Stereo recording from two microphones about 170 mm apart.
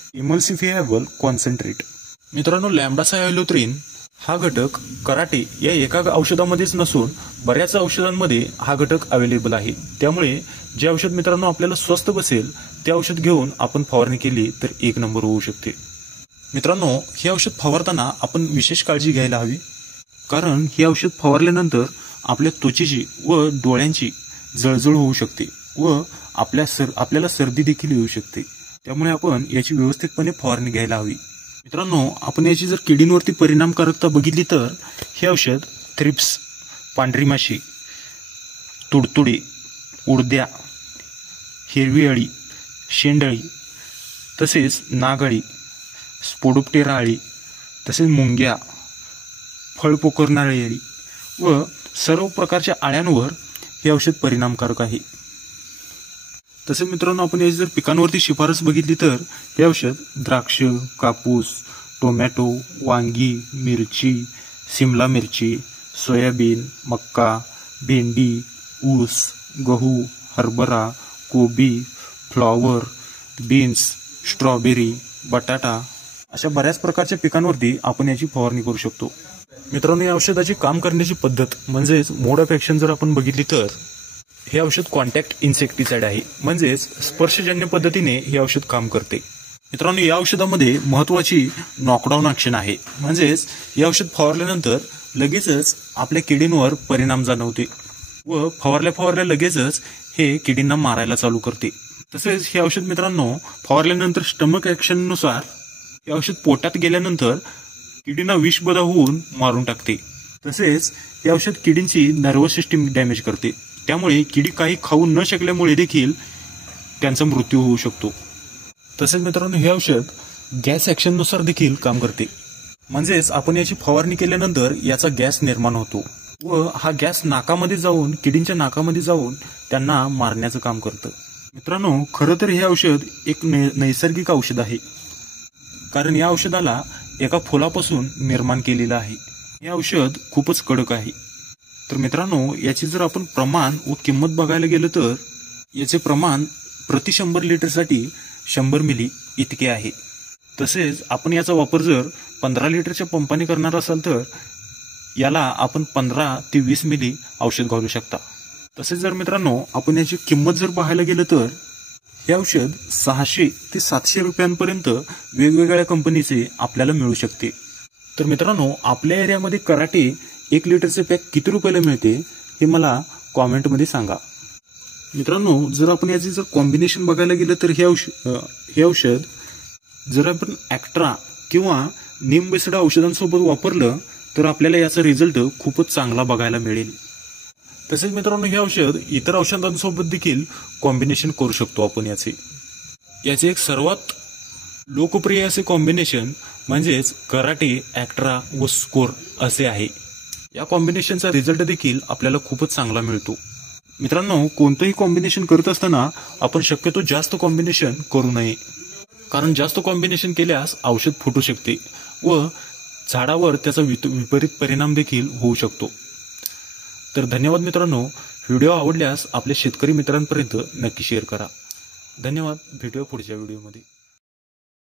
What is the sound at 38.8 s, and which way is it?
Speech, 15° right (ahead or behind).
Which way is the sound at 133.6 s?
20° right (ahead or behind).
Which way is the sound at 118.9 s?
40° right (ahead or behind).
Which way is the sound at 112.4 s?
10° right (ahead or behind).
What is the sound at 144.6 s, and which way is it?
A man's voice, 10° right (ahead or behind).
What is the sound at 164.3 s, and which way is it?
Speech, centre (ahead or behind).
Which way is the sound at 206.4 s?
10° right (ahead or behind).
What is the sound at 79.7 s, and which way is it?
Speech, 25° right (ahead or behind).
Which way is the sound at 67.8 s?
10° left (ahead or behind).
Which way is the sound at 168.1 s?
30° right (ahead or behind).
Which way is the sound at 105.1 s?
10° right (ahead or behind).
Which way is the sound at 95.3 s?
35° right (ahead or behind).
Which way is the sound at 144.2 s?
25° right (ahead or behind).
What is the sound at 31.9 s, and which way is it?
Speech, 5° left (ahead or behind).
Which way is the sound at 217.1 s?
25° right (ahead or behind).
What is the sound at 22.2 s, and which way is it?
Speech, 25° right (ahead or behind).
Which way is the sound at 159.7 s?
20° left (ahead or behind).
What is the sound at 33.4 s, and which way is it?
Speech, 10° left (ahead or behind).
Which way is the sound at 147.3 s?
35° right (ahead or behind).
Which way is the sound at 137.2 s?
10° right (ahead or behind).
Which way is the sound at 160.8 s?
15° right (ahead or behind).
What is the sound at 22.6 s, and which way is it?
Speech, 10° right (ahead or behind).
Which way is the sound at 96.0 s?
15° right (ahead or behind).